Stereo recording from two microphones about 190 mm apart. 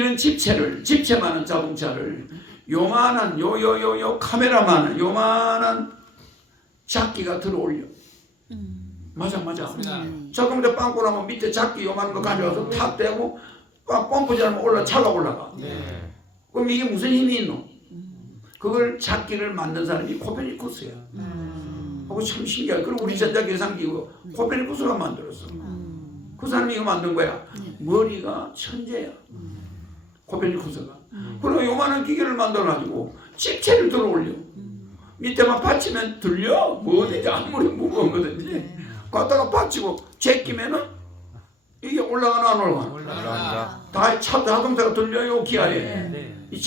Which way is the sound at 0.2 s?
15° right (ahead or behind).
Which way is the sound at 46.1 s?
15° right (ahead or behind).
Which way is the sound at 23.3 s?
15° right (ahead or behind).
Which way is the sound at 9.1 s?
15° right (ahead or behind).